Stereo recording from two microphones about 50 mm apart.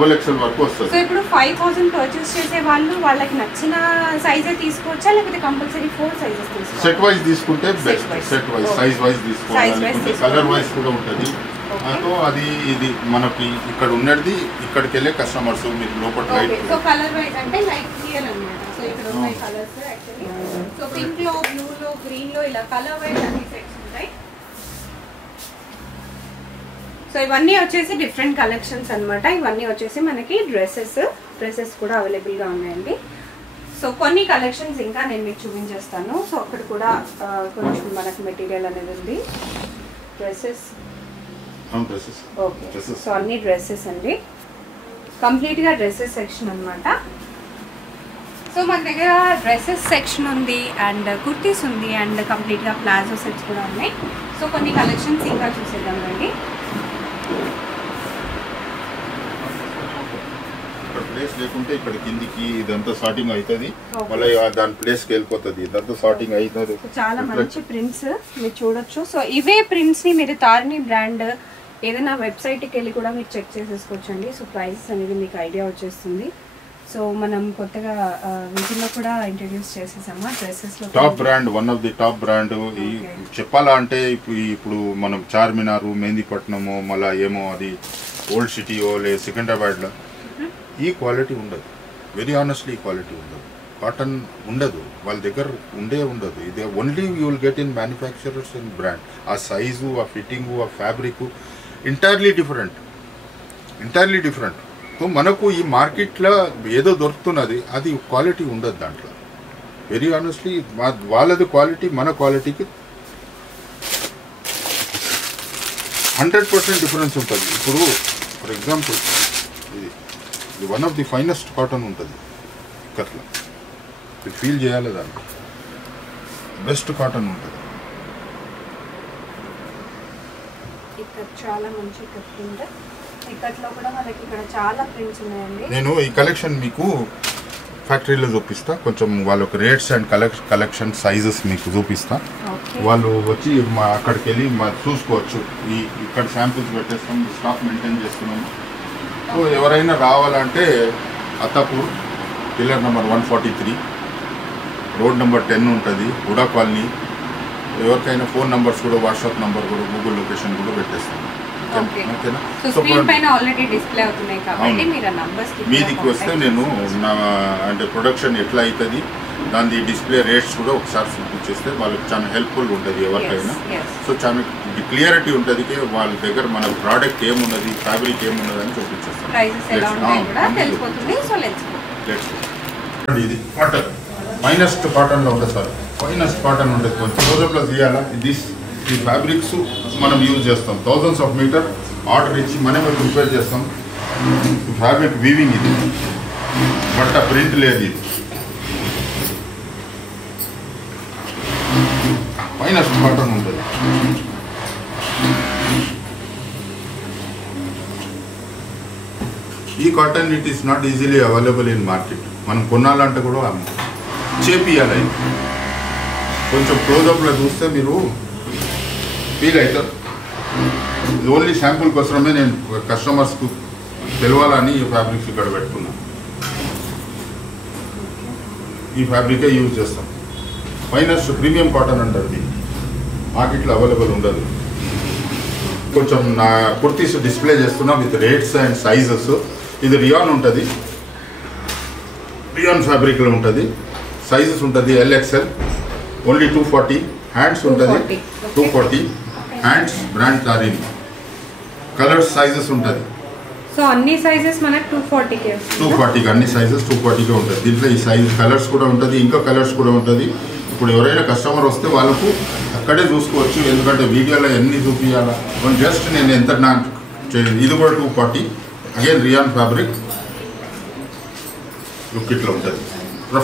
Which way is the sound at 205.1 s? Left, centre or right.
Centre.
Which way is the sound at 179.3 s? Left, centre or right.
Centre.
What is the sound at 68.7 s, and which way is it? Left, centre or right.
Speech, centre.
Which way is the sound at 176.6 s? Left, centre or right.
Centre.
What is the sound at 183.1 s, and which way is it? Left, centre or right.
A man's voice, centre.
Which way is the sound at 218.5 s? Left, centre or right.
Centre.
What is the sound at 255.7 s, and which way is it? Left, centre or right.
Speech, centre.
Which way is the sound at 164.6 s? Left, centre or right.
Centre.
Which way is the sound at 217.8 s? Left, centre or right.
Left.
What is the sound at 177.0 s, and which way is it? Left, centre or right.
Speech, centre.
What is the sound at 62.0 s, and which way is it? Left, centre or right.
Speech, centre.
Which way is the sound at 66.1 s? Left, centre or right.
Left.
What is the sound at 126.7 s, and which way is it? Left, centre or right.
Speech, centre.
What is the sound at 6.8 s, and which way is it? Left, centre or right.
Speech, centre.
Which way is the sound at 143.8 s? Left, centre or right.
Centre.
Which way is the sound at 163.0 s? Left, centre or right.
Left.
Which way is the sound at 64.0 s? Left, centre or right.
Left.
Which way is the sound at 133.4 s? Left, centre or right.
Centre.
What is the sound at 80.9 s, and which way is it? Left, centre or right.
Speech, centre.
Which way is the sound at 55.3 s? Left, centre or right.
Centre.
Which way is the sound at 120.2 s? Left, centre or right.
Centre.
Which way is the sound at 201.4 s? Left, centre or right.
Centre.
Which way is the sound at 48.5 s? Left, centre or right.
Centre.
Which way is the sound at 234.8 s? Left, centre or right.
Centre.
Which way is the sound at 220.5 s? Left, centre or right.
Centre.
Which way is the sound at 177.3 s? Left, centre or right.
Centre.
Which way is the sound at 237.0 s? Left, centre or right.
Centre.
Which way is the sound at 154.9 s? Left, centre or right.
Centre.